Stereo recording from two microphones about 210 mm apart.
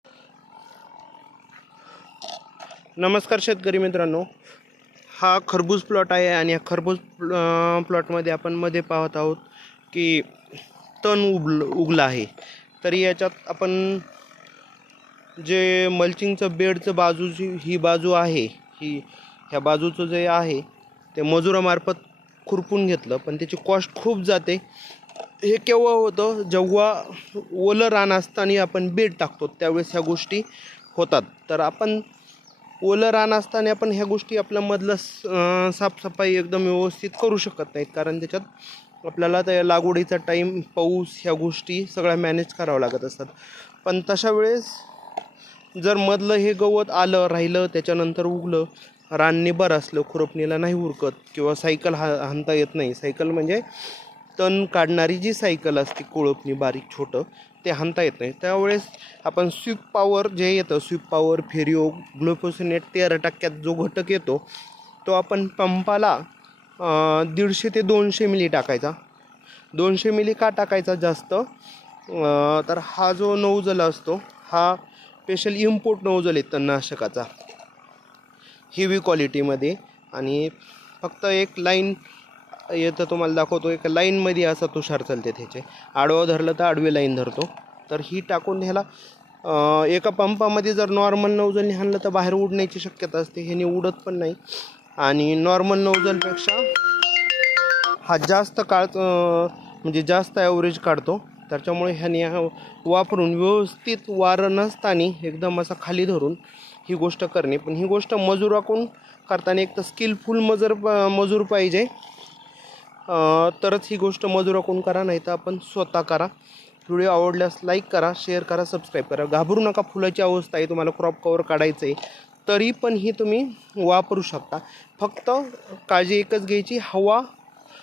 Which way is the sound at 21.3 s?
Centre (ahead or behind).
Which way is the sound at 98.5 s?
Centre (ahead or behind).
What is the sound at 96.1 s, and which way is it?
Speech, 45° left (ahead or behind).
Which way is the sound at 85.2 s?
5° right (ahead or behind).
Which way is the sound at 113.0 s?
10° right (ahead or behind).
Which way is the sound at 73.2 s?
Centre (ahead or behind).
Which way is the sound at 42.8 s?
10° right (ahead or behind).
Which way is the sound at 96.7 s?
45° left (ahead or behind).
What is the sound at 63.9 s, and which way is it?
Speech, 10° right (ahead or behind).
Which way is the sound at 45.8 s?
10° right (ahead or behind).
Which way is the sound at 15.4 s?
5° right (ahead or behind).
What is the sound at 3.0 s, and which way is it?
Speech, 5° right (ahead or behind).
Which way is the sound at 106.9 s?
10° right (ahead or behind).